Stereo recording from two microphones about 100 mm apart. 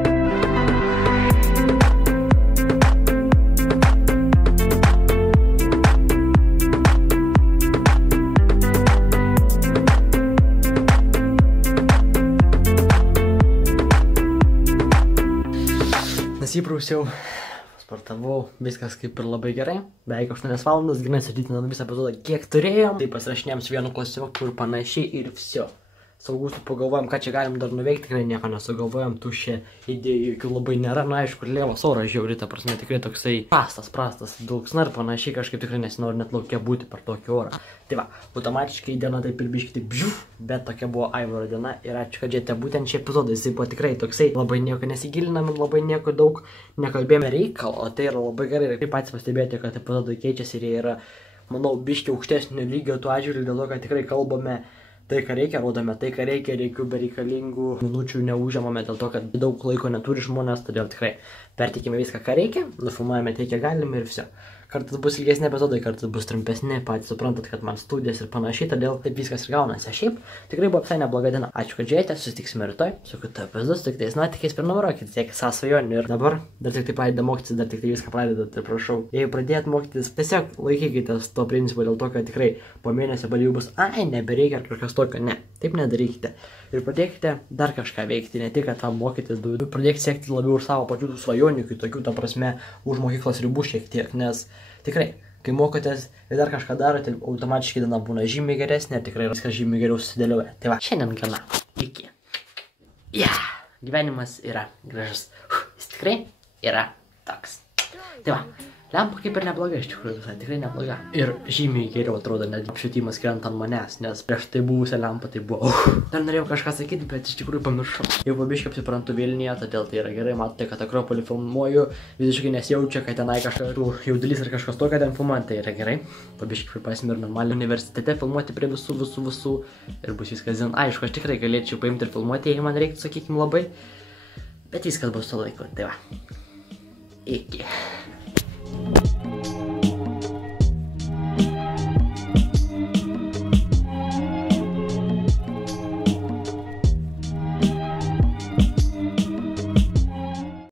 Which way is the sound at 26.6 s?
10° left (ahead or behind).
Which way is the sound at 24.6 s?
25° left (ahead or behind).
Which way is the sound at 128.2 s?
15° left (ahead or behind).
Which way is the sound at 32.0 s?
20° right (ahead or behind).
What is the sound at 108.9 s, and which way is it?
Speech, 20° left (ahead or behind).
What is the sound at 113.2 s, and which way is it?
Speech, 15° left (ahead or behind).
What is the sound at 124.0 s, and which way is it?
Speech, 25° left (ahead or behind).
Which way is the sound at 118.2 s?
Centre (ahead or behind).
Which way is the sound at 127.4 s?
25° left (ahead or behind).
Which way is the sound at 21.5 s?
15° left (ahead or behind).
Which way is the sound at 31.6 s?
35° right (ahead or behind).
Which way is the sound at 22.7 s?
20° left (ahead or behind).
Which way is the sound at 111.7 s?
25° left (ahead or behind).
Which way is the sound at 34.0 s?
20° left (ahead or behind).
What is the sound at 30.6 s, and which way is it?
Speech, 15° left (ahead or behind).